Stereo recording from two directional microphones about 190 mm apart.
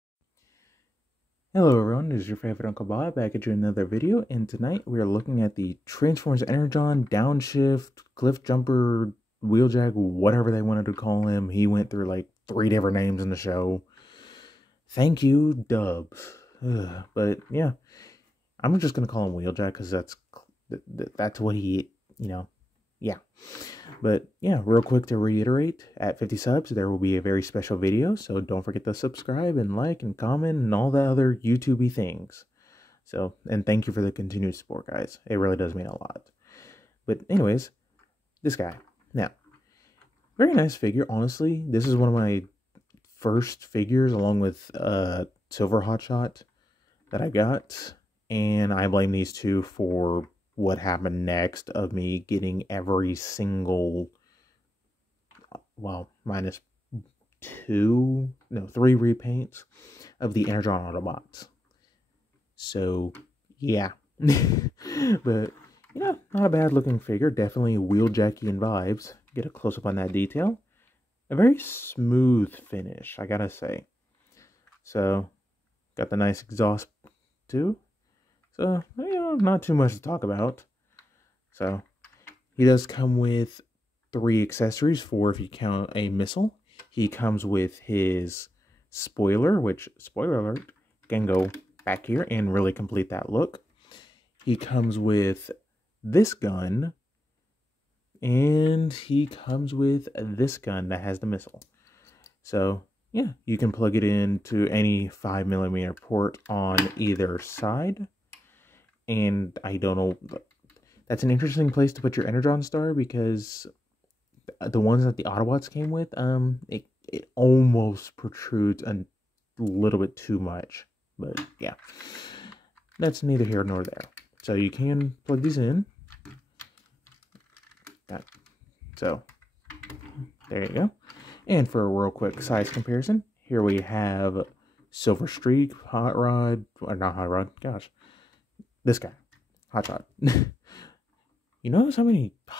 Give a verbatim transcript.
Hello everyone, this is your favorite Uncle Bob back at you in another video, and tonight we are looking at the Transformers Energon Downshift Cliff Jumper Wheeljack, whatever they wanted to call him. He went through like three different names in the show. Thank you, Dubs. Ugh. But yeah, I'm just gonna call him Wheeljack because that's that's what he, you know, yeah. But yeah, real quick to reiterate, at fifty subs, there will be a very special video, so don't forget to subscribe and like and comment and all the other YouTube-y things. So, and thank you for the continued support, guys. It really does mean a lot. But anyways, this guy. Now, very nice figure, honestly. This is one of my first figures, along with uh, Silver Hotshot, that I got. And I blame these two for what happened next of me getting every single, well, minus two, no, three repaints of the Energon Autobots. So, yeah. But, you know, not a bad looking figure. Definitely Wheeljack-ian vibes. Get a close-up on that detail. A very smooth finish, I gotta say. So, got the nice exhaust, too. So, you know, not too much to talk about. So, he does come with three accessories, four if you count a missile. He comes with his spoiler, which, spoiler alert, can go back here and really complete that look. He comes with this gun, and he comes with this gun that has the missile. So, yeah, you can plug it into any five millimeter port on either side. And I don't know, that's an interesting place to put your Energon Star, because the ones that the Autobots came with, um, it, it almost protrudes a little bit too much. But yeah, that's neither here nor there. So you can plug these in. That, so there you go. And for a real quick size comparison, here we have Silver Streak, Hot Rod, or not Hot Rod, gosh. This guy, Hotshot. You notice how many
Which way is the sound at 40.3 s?
15° left (ahead or behind).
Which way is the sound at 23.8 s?
20° left (ahead or behind).